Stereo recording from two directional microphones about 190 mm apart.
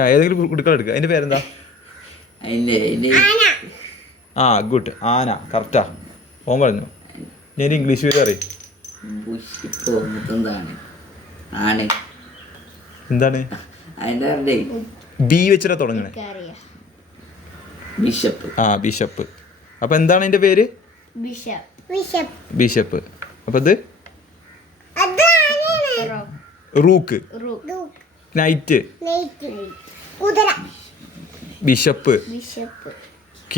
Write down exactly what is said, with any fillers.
ഏതെങ്കിലും കുട്ടികൾ എടുക്കുക. അതിന്റെ പേരെന്താ? ആ ഗുഡ്, ആന. കറക്റ്റാ. ഓൻ പറഞ്ഞു. ഞാൻ ഇംഗ്ലീഷ് പേര് അറിയും. എന്താണ്? ബി വെച്ചിട്ടാ തുടങ്ങണേ. ആ ബിഷപ്പ്. അപ്പൊ എന്താണ് അതിന്റെ പേര്? ബിഷപ്പ്. അപ്പൊ ഇത് റൂക്ക്, നൈറ്റ്, ബിഷപ്പ്,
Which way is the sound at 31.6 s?
45° left (ahead or behind).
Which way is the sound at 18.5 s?
40° left (ahead or behind).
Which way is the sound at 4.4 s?
35° left (ahead or behind).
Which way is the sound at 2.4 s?
25° left (ahead or behind).